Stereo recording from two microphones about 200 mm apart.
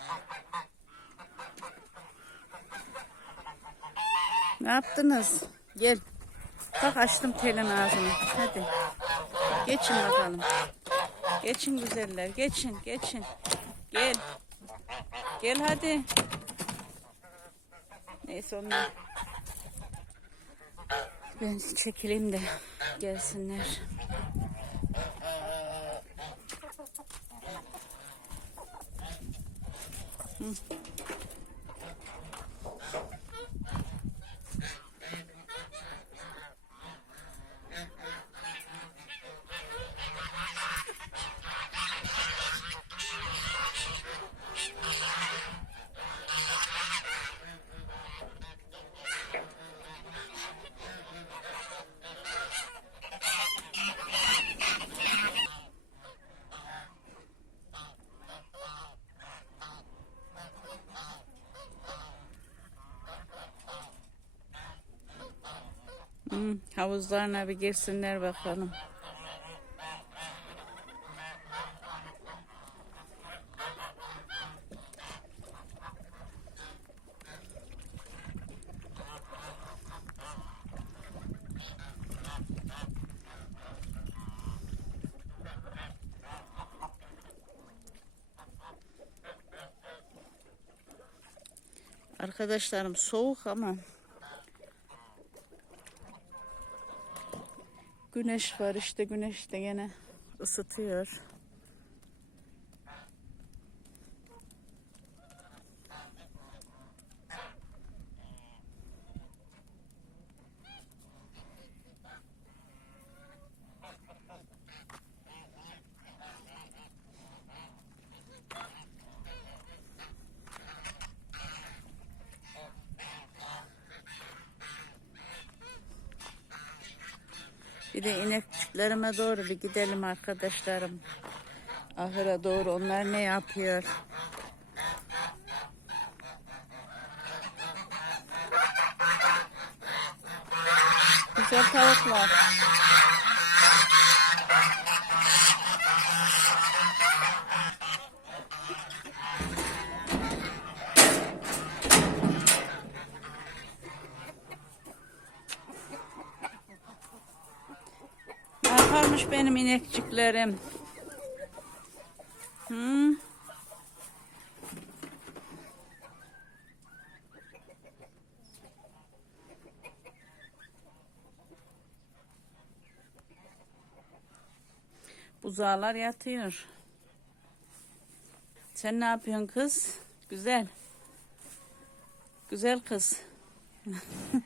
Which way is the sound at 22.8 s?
55° left (ahead or behind).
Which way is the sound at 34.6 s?
50° left (ahead or behind).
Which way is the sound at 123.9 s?
60° left (ahead or behind).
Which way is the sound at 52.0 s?
25° right (ahead or behind).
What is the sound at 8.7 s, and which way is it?
Goose, 15° right (ahead or behind).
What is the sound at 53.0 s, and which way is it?
Goose, 30° left (ahead or behind).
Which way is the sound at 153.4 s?
60° left (ahead or behind).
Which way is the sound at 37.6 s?
60° left (ahead or behind).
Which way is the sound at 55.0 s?
45° left (ahead or behind).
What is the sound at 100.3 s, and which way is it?
Speech, 10° left (ahead or behind).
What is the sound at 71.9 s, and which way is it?
Goose, 20° right (ahead or behind).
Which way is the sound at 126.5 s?
55° left (ahead or behind).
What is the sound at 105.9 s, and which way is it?
Fowl, 20° right (ahead or behind).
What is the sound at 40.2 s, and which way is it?
Goose, centre (ahead or behind).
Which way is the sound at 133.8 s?
60° left (ahead or behind).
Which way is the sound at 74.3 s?
5° right (ahead or behind).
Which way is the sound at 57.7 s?
20° right (ahead or behind).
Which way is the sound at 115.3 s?
45° left (ahead or behind).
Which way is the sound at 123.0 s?
45° left (ahead or behind).